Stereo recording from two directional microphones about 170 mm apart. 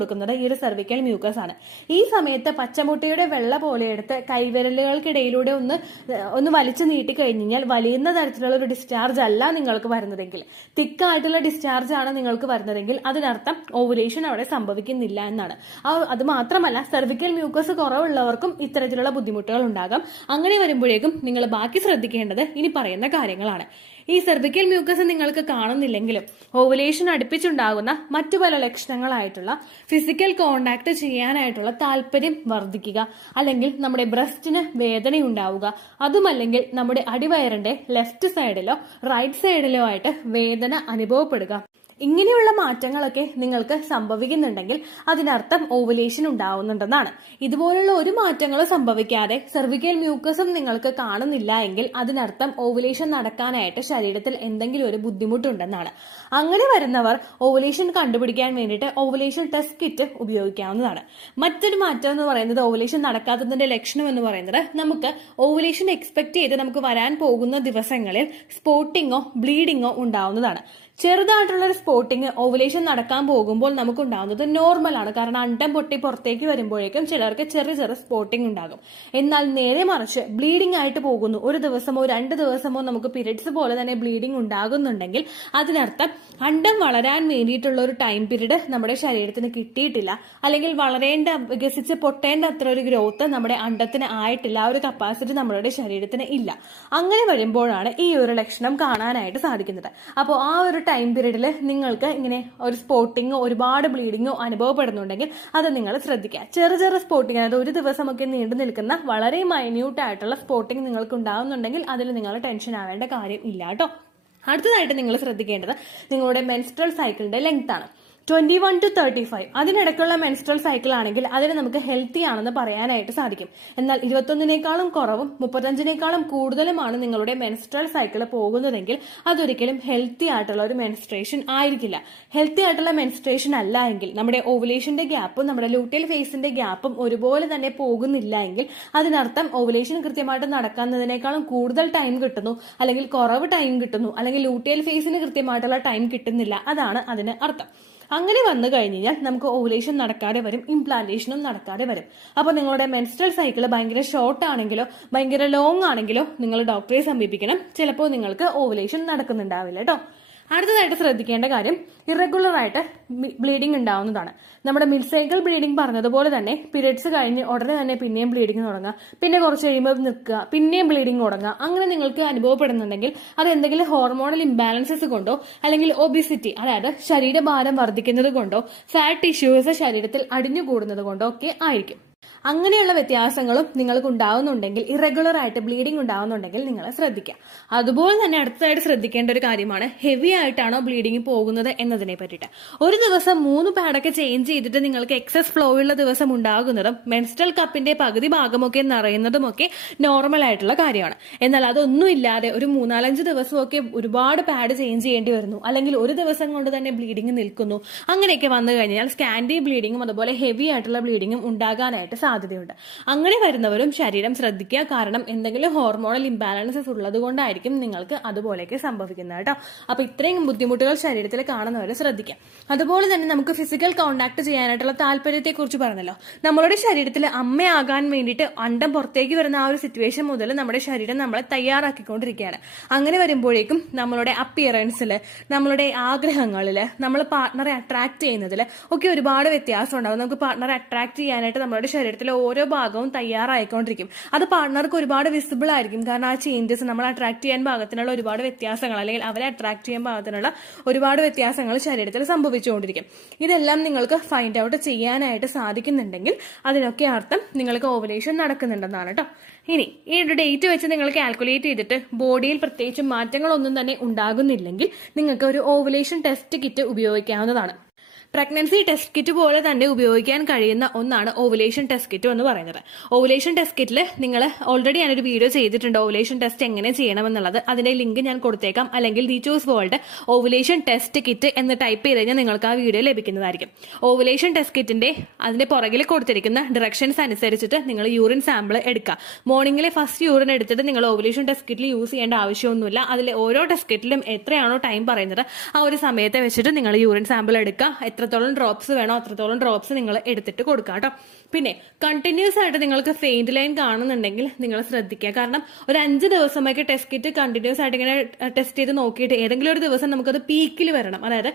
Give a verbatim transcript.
കൊടുക്കുന്നത് ഈ ഒരു സെർവിക്കൽ മ്യൂക്കസ് ആണ്. ഈ സമയത്ത് പച്ചമുട്ടയുടെ വെള്ള പോലെ എടുത്ത് കൈവിരലുകൾക്കിടയിലൂടെ ഒന്ന് ഒന്ന് വലിച്ചു നീട്ടി കഴിഞ്ഞ് കഴിഞ്ഞാൽ വലിയുന്ന തരത്തിലുള്ള ഒരു ഡിസ്ചാർജ് അല്ല നിങ്ങൾക്ക് വരുന്നതെങ്കിൽ, തിക്കായിട്ടുള്ള ഡിസ്ചാർജ് ആണ് നിങ്ങൾക്ക് വരുന്നതെങ്കിൽ അതിനർത്ഥം ഓവുലേഷൻ അവിടെ സംഭവിക്കുന്നില്ല എന്നാണ്. അത് മാത്രമല്ല, സെർവിക്കൽ മ്യൂക്കസ് കുറവുള്ളവർക്കും ഇത്തരത്തിലുള്ള ബുദ്ധിമുട്ടുകൾ ഉണ്ടാകാം. അങ്ങനെ വരുമ്പോഴേക്കും നിങ്ങൾ ബാക്കി ശ്രദ്ധിക്കേണ്ടത് ഇനി പറയുന്ന കാര്യങ്ങളാണ്. ഈ സെർവിക്കൽ മ്യൂക്കസ് നിങ്ങൾക്ക് കാണുന്നില്ലെങ്കിലും ഓവുലേഷൻ അടുപ്പിച്ചുണ്ടാകുന്ന മറ്റു പല ലക്ഷണങ്ങളായിട്ടുള്ള ഫിസിക്കൽ കോണ്ടാക്ട് ചെയ്യാനായിട്ടുള്ള താല്പര്യം വർദ്ധിക്കുക, അല്ലെങ്കിൽ നമ്മുടെ ബ്രസ്റ്റിന് വേദന ഉണ്ടാവുക, അതുമല്ലെങ്കിൽ നമ്മുടെ അടിവയറിന്റെ ലെഫ്റ്റ് സൈഡിലോ റൈറ്റ് സൈഡിലോ ആയിട്ട് വേദന അനുഭവപ്പെടുക, ഇങ്ങനെയുള്ള മാറ്റങ്ങളൊക്കെ നിങ്ങൾക്ക് സംഭവിക്കുന്നുണ്ടെങ്കിൽ അതിനർത്ഥം ഓവുലേഷൻ ഉണ്ടാവുന്നുണ്ടെന്നാണ്. ഇതുപോലുള്ള ഒരു മാറ്റങ്ങളും സംഭവിക്കാതെ സെർവിക്കൽ മ്യൂക്കസും നിങ്ങൾക്ക് കാണുന്നില്ല എങ്കിൽ അതിനർത്ഥം ഓവുലേഷൻ നടക്കാനായിട്ട് ശരീരത്തിൽ എന്തെങ്കിലും ഒരു ബുദ്ധിമുട്ടുണ്ടെന്നാണ്. അങ്ങനെ വരുന്നവർ ഓവുലേഷൻ കണ്ടുപിടിക്കാൻ വേണ്ടിയിട്ട് ഓവുലേഷൻ ടെസ്റ്റ് കിറ്റ് ഉപയോഗിക്കാവുന്നതാണ്. മറ്റൊരു മാറ്റം എന്ന് പറയുന്നത്, ഓവുലേഷൻ നടക്കാത്തതിന്റെ ലക്ഷണം എന്ന് പറയുന്നത്, നമുക്ക് ഓവുലേഷൻ എക്സ്പെക്ട് ചെയ്ത് നമുക്ക് വരാൻ പോകുന്ന ദിവസങ്ങളിൽ സ്പോട്ടിങ്ങോ ബ്ലീഡിങ്ങോ ഉണ്ടാവുന്നതാണ്. ചെറുതായിട്ടുള്ള ഒരു സ്പോട്ടിങ് ഓവുലേഷൻ നടക്കാൻ പോകുമ്പോൾ നമുക്ക് ഉണ്ടാകുന്നത് നോർമൽ ആണ്. കാരണം അണ്ടം പൊട്ടി പുറത്തേക്ക് വരുമ്പോഴേക്കും ചിലർക്ക് ചെറിയ ചെറിയ സ്പോട്ടിങ് ഉണ്ടാകും. എന്നാൽ നേരെ മറിച്ച് ബ്ലീഡിംഗ് ആയിട്ട് പോകുന്നു, ഒരു ദിവസമോ രണ്ട് ദിവസമോ നമുക്ക് പീരിയഡ്സ് പോലെ തന്നെ ബ്ലീഡിംഗ് ഉണ്ടാകുന്നുണ്ടെങ്കിൽ അതിനർത്ഥം അണ്ടം വളരാൻ വേണ്ടിയിട്ടുള്ള ഒരു ടൈം പീരീഡ് നമ്മുടെ ശരീരത്തിന് കിട്ടിയിട്ടില്ല, അല്ലെങ്കിൽ വളരേണ്ട വികസിച്ച് പൊട്ടേണ്ട അത്ര ഒരു ഗ്രോത്ത് നമ്മുടെ അണ്ടത്തിന് ആയിട്ടില്ല, ആ ഒരു കപ്പാസിറ്റി നമ്മുടെ ശരീരത്തിന് ഇല്ല. അങ്ങനെ വരുമ്പോഴാണ് ഈ ഒരു ലക്ഷണം കാണാനായിട്ട് സാധിക്കുന്നത്. അപ്പോൾ ആ ഒരു ടൈം പീരീഡിൽ നിങ്ങൾക്ക് ഇങ്ങനെ ഒരു സ്പോട്ടിങ്ങോ ഒരുപാട് ബ്ലീഡിങ്ങോ അനുഭവപ്പെടുന്നുണ്ടെങ്കിൽ അത് നിങ്ങൾ ശ്രദ്ധിക്കുക. ചെറു ചെറു സ്പോട്ടിങ്, അതായത് ഒരു ദിവസമൊക്കെ നീണ്ടു നിൽക്കുന്ന വളരെ മൈന്യൂട്ട് ആയിട്ടുള്ള സ്പോട്ടിങ് നിങ്ങൾക്ക് ഉണ്ടാകുന്നുണ്ടെങ്കിൽ അതിൽ നിങ്ങൾ ടെൻഷൻ ആവേണ്ട കാര്യം ഇല്ല കേട്ടോ. അടുത്തതായിട്ട് നിങ്ങൾ ശ്രദ്ധിക്കേണ്ടത് നിങ്ങളുടെ മെൻസ്ട്രൽ സൈക്കിളിന്റെ ലെങ്ത് ആണ്. Twenty one two thirty five അതിനിടയ്ക്കുള്ള menstrual cycle ആണെങ്കിൽ അതിന് നമുക്ക് ഹെൽത്തി ആണെന്ന് പറയാനായിട്ട് സാധിക്കും. എന്നാൽ ഇരുപത്തൊന്നിനേക്കാളും കുറവും മുപ്പത്തഞ്ചിനേക്കാളും കൂടുതലുമാണ് നിങ്ങളുടെ മെൻസ്ട്രൽ സൈക്കിൾ പോകുന്നതെങ്കിൽ അതൊരിക്കലും ഹെൽത്തി ആയിട്ടുള്ള ഒരു മെൻസ്ട്രേഷൻ ആയിരിക്കില്ല. ഹെൽത്തി ആയിട്ടുള്ള മെൻസ്ട്രേഷൻ അല്ല എങ്കിൽ, നമ്മുടെ ഓവുലേഷന്റെ ഗ്യാപ്പും നമ്മുടെ ലൂട്ടിയൽ ഫേസിന്റെ ഗ്യാപ്പും ഒരുപോലെ തന്നെ പോകുന്നില്ല എങ്കിൽ അതിനർത്ഥം ഓവുലേഷൻ കൃത്യമായിട്ട് നടക്കുന്നതിനേക്കാളും കൂടുതൽ ടൈം കിട്ടുന്നു, അല്ലെങ്കിൽ കുറവ് ടൈം കിട്ടുന്നു, അല്ലെങ്കിൽ ലൂട്ടിയൽ ഫേസിന് കൃത്യമായിട്ടുള്ള ടൈം കിട്ടുന്നില്ല. അതാണ് അതിന് അർത്ഥം. അങ്ങനെ വന്നു കഴിഞ്ഞ് കഴിഞ്ഞാൽ നമുക്ക് ഓവുലേഷൻ നടക്കാതെ വരും, ഇംപ്ലാന്റേഷനും നടക്കാതെ വരും. അപ്പോൾ നിങ്ങളുടെ മെൻസ്ട്രൽ സൈക്കിൾ ഭയങ്കര ഷോർട്ട് ആണെങ്കിലോ ഭയങ്കര ലോങ് ആണെങ്കിലോ നിങ്ങൾ ഡോക്ടറെ സമീപിക്കണം. ചിലപ്പോൾ നിങ്ങൾക്ക് ഓവുലേഷൻ നടക്കുന്നുണ്ടാവില്ല കേട്ടോ. അടുത്തതായിട്ട് ശ്രദ്ധിക്കേണ്ട കാര്യം, ഇറഗുലർ ആയിട്ട് ബ്ലീഡിങ് ഉണ്ടാവുന്നതാണ്. നമ്മുടെ മിഡ് സൈക്കിൾ ബ്ലീഡിങ് പറഞ്ഞതുപോലെ തന്നെ പീരിയഡ്സ് കഴിഞ്ഞ് ഉടനെ തന്നെ പിന്നെയും ബ്ലീഡിങ് തുടങ്ങുക, പിന്നെ കുറച്ച് കഴിയുമ്പോൾ നിൽക്കുക, പിന്നെയും ബ്ലീഡിങ് തുടങ്ങുക, അങ്ങനെ നിങ്ങൾക്ക് അനുഭവപ്പെടുന്നുണ്ടെങ്കിൽ അത് എന്തെങ്കിലും ഹോർമോണൽ ഇംബാലൻസസ് കൊണ്ടോ അല്ലെങ്കിൽ ഒബിസിറ്റി അതായത് ശരീരഭാരം വർദ്ധിക്കുന്നത് കൊണ്ടോ ഫാറ്റ് ടിഷ്യൂസ് ശരീരത്തിൽ അടിഞ്ഞുകൂടുന്നത് കൊണ്ടോ ഒക്കെ ആയിരിക്കും. അങ്ങനെയുള്ള വ്യത്യാസങ്ങളും നിങ്ങൾക്ക് ഉണ്ടാവുന്നുണ്ടെങ്കിൽ, ഇറഗുലർ ആയിട്ട് ബ്ലീഡിംഗ് ഉണ്ടാവുന്നുണ്ടെങ്കിൽ നിങ്ങൾ ശ്രദ്ധിക്കുക. അതുപോലെ തന്നെ അടുത്തതായിട്ട് ശ്രദ്ധിക്കേണ്ട ഒരു കാര്യമാണ് ഹെവി ആയിട്ടാണോ ബ്ലീഡിംഗ് പോകുന്നത് എന്നതിനെ പറ്റിയിട്ട്. ഒരു ദിവസം മൂന്ന് പാഡൊക്കെ ചേഞ്ച് ചെയ്തിട്ട് നിങ്ങൾക്ക് എക്സസ് ഫ്ലോ ഉള്ള ദിവസം ഉണ്ടാകുന്നതും മെൻസ്ട്രൽ കപ്പിന്റെ പകുതി ഭാഗമൊക്കെ നിറയുന്നതും ഒക്കെ നോർമൽ ആയിട്ടുള്ള കാര്യമാണ്. എന്നാൽ അതൊന്നും ഇല്ലാതെ ഒരു മൂന്നാലഞ്ച് ദിവസമൊക്കെ ഒരുപാട് പാഡ് ചേഞ്ച് ചെയ്യേണ്ടി വരുന്നു, അല്ലെങ്കിൽ ഒരു ദിവസം കൊണ്ട് തന്നെ ബ്ലീഡിംഗ് നിൽക്കുന്നു, അങ്ങനെയൊക്കെ വന്നു കഴിഞ്ഞാൽ സ്കാൻഡി ബ്ലീഡിങ്ങും അതുപോലെ ഹെവി ആയിട്ടുള്ള ബ്ലീഡിങ്ങും ഉണ്ടാകാനായിട്ട് സാധ്യതയുണ്ട്. അങ്ങനെ വരുന്നവരും ശരീരം ശ്രദ്ധിക്കുക. കാരണം എന്തെങ്കിലും ഹോർമോണൽ ഇംബാലൻസസ് ഉള്ളത് കൊണ്ടായിരിക്കും നിങ്ങൾക്ക് അതുപോലെയൊക്കെ സംഭവിക്കുന്നത് കേട്ടോ. അപ്പൊ ഇത്രയും ബുദ്ധിമുട്ടുകൾ ശരീരത്തിൽ കാണുന്നവർ ശ്രദ്ധിക്കാം. അതുപോലെ തന്നെ നമുക്ക് ഫിസിക്കൽ കോണ്ടാക്ട് ചെയ്യാനായിട്ടുള്ള താല്പര്യത്തെ കുറിച്ച് പറഞ്ഞല്ലോ. നമ്മുടെ ശരീരത്തിൽ അമ്മയാകാൻ വേണ്ടിയിട്ട് അണ്ടം പുറത്തേക്ക് വരുന്ന ആ ഒരു സിറ്റുവേഷൻ മുതൽ നമ്മുടെ ശരീരം നമ്മളെ തയ്യാറാക്കിക്കൊണ്ടിരിക്കുകയാണ്. അങ്ങനെ വരുമ്പോഴേക്കും നമ്മളുടെ അപ്പിയറൻസില്, നമ്മളുടെ ആഗ്രഹങ്ങളില്, നമ്മൾ പാർട്ട്ണറെ അട്രാക്ട് ചെയ്യുന്നതിൽ ഒക്കെ ഒരുപാട് വ്യത്യാസം ഉണ്ടാകും. നമുക്ക് പാർട്ട്ണറെ അട്രാക്ട് ചെയ്യാനായിട്ട് നമ്മുടെ ശരീരത്തിലെ ഓരോ ഭാഗവും തയ്യാറായിക്കൊണ്ടിരിക്കും. അത് പാർട്ട്ണർക്ക് ഒരുപാട് വിസിബിൾ ആയിരിക്കും. കാരണം ആ ചേഞ്ചസ് നമ്മൾ അട്രാക്ട് ചെയ്യാൻ പാകത്തിനുള്ള ഒരുപാട് വ്യത്യാസങ്ങൾ, അല്ലെങ്കിൽ അവരെ അട്രാക്ട് ചെയ്യാൻ പാകത്തിനുള്ള ഒരുപാട് വ്യത്യാസങ്ങൾ ശരീരത്തിൽ സംഭവിച്ചുകൊണ്ടിരിക്കും. ഇതെല്ലാം നിങ്ങൾക്ക് ഫൈൻഡ് ഔട്ട് ചെയ്യാനായിട്ട് സാധിക്കുന്നുണ്ടെങ്കിൽ അതിനൊക്കെ അർത്ഥം നിങ്ങൾക്ക് ഓവുലേഷൻ നടക്കുന്നുണ്ടെന്നാണ് കേട്ടോ. ഇനി ഈ ഒരു ഡേറ്റ് വെച്ച് നിങ്ങൾ കാൽക്കുലേറ്റ് ചെയ്തിട്ട് ബോഡിയിൽ പ്രത്യേകിച്ച് മാറ്റങ്ങളൊന്നും തന്നെ ഉണ്ടാകുന്നില്ലെങ്കിൽ നിങ്ങൾക്ക് ഒരു ഓവുലേഷൻ ടെസ്റ്റ് കിറ്റ് ഉപയോഗിക്കാവുന്നതാണ്. പ്രഗ്നൻസി ടെസ്റ്റ് കിറ്റ് പോലെ തന്നെ ഉപയോഗിക്കാൻ കഴിയുന്ന ഒന്നാണ് ഓവുലേഷൻ ടെസ്റ്റ് കിറ്റ് എന്ന് പറയുന്നത്. ഓവുലേഷൻ ടെസ്റ്റ് കിറ്റിൽ നിങ്ങൾ ഓൾറെഡി ഞാനൊരു വീഡിയോ ചെയ്തിട്ടുണ്ട് ഓവുലേഷൻ ടെസ്റ്റ് എങ്ങനെ ചെയ്യണമെന്നുള്ളത്. അതിന്റെ ലിങ്ക് ഞാൻ കൊടുത്തേക്കാം, അല്ലെങ്കിൽ ദീചൂസ് വേൾഡ് ഓവുലേഷൻ ടെസ്റ്റ് കിറ്റ് എന്ന് ടൈപ്പ് ചെയ്ത് കഴിഞ്ഞാൽ നിങ്ങൾക്ക് ആ വീഡിയോ ലഭിക്കുന്നതായിരിക്കും. ഓവുലേഷൻ ടെസ്റ്റ് കിറ്റിന്റെ അതിന്റെ പുറകിൽ കൊടുത്തിരിക്കുന്ന ഡയറക്ഷൻസ് അനുസരിച്ചിട്ട് നിങ്ങൾ യൂറിൻ സാമ്പിൾ എടുക്കുക. മോർണിംഗിലെ ഫസ്റ്റ് യൂറിൻ എടുത്തിട്ട് നിങ്ങൾ ഓവുലേഷൻ ടെസ്റ്റ് കിറ്റിൽ യൂസ് ചെയ്യേണ്ട ആവശ്യമൊന്നുമില്ല. അതിൽ ഓരോ ടെസ്റ്റ് കിറ്റിലും എത്രയാണോ ടൈം പറയുന്നത് ആ ഒരു സമയത്തെ വെച്ചിട്ട് നിങ്ങൾ യൂറിൻ സാമ്പിൾ എടുക്കുക. എത്രത്തോളം ഡ്രോപ്സ് വേണോ അത്രത്തോളം ഡ്രോപ്സ് നിങ്ങൾ എടുത്തിട്ട് കൊടുക്കുക കേട്ടോ. പിന്നെ കണ്ടിന്യൂസ് ആയിട്ട് നിങ്ങൾക്ക് ഫെയിന്റ് ലൈൻ കാണുന്നുണ്ടെങ്കിൽ നിങ്ങൾ ശ്രദ്ധിക്കുക. കാരണം ഒരു അഞ്ച് ദിവസമൊക്കെ ടെസ്റ്റ് കിറ്റ് കണ്ടിന്യൂസ് ആയിട്ട് ഇങ്ങനെ ടെസ്റ്റ് ചെയ്ത് നോക്കിയിട്ട് ഏതെങ്കിലും ഒരു ദിവസം നമുക്കത് പീക്കിൽ വരണം, അതായത്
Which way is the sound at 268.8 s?
40° right (ahead or behind).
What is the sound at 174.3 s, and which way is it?
A woman's voice, 30° right (ahead or behind).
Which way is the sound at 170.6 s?
Centre (ahead or behind).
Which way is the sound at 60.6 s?
35° right (ahead or behind).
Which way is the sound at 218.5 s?
10° right (ahead or behind).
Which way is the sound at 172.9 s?
25° right (ahead or behind).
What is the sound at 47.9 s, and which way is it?
A woman's voice, 25° right (ahead or behind).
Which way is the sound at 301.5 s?
40° right (ahead or behind).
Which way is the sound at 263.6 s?
30° right (ahead or behind).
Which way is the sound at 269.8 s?
60° right (ahead or behind).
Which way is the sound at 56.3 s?
20° right (ahead or behind).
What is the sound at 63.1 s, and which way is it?
A woman's voice, 30° right (ahead or behind).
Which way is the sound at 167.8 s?
15° right (ahead or behind).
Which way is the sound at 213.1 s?
35° right (ahead or behind).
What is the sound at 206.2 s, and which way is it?
A woman's voice, 35° right (ahead or behind).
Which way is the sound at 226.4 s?
15° right (ahead or behind).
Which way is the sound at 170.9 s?
15° right (ahead or behind).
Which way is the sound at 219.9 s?
30° right (ahead or behind).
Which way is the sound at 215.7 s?
35° right (ahead or behind).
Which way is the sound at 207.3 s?
50° right (ahead or behind).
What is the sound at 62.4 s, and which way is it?
A woman's voice, 20° right (ahead or behind).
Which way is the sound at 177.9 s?
40° right (ahead or behind).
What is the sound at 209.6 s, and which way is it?
A woman's voice, 35° right (ahead or behind).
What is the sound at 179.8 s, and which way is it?
A woman's voice, 25° right (ahead or behind).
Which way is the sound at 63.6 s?
45° right (ahead or behind).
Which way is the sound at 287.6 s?
45° right (ahead or behind).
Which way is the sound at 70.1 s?
20° right (ahead or behind).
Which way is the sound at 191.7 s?
35° right (ahead or behind).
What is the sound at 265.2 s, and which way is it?
Speech, 15° right (ahead or behind).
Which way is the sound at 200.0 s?
40° right (ahead or behind).